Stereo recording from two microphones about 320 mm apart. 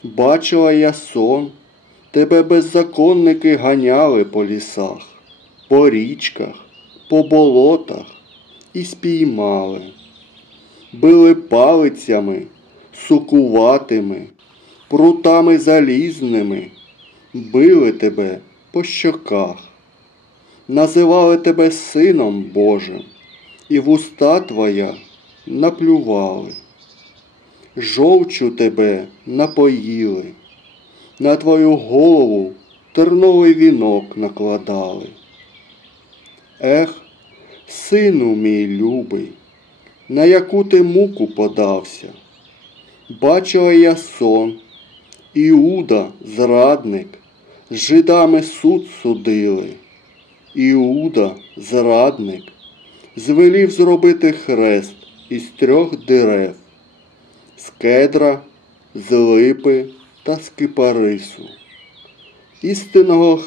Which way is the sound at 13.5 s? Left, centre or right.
Left.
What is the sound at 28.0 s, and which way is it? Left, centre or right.
A man's voice, left.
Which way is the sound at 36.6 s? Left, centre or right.
Left.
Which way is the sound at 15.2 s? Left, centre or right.
Left.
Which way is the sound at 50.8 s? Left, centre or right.
Left.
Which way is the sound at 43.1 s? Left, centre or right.
Left.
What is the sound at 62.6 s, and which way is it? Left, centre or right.
Speech, left.